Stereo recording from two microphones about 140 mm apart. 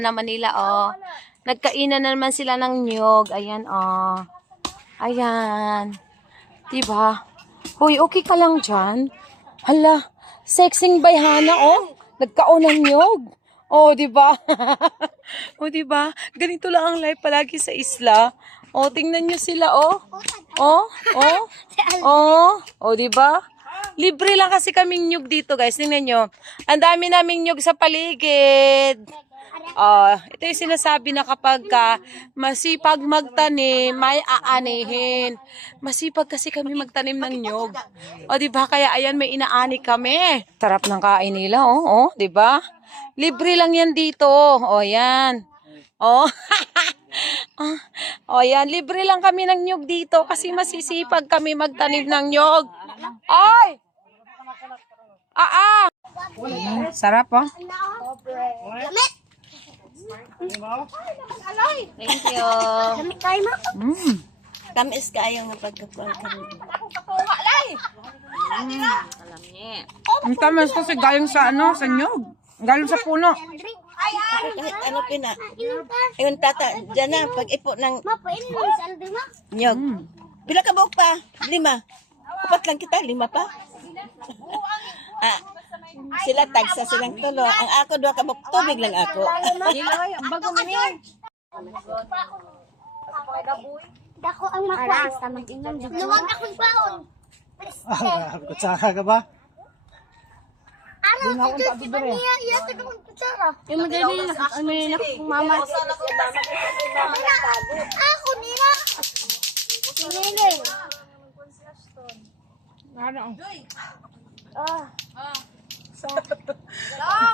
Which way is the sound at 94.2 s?
10° right (ahead or behind).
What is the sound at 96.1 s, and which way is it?
A woman's voice, 45° right (ahead or behind).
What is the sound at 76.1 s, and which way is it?
A woman's voice, 55° left (ahead or behind).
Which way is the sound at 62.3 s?
Centre (ahead or behind).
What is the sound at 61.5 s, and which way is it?
A child's voice, 35° left (ahead or behind).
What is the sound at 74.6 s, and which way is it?
A woman's voice, 55° left (ahead or behind).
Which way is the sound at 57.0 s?
5° left (ahead or behind).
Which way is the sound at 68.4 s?
Centre (ahead or behind).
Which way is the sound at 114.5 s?
30° right (ahead or behind).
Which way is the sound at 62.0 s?
55° left (ahead or behind).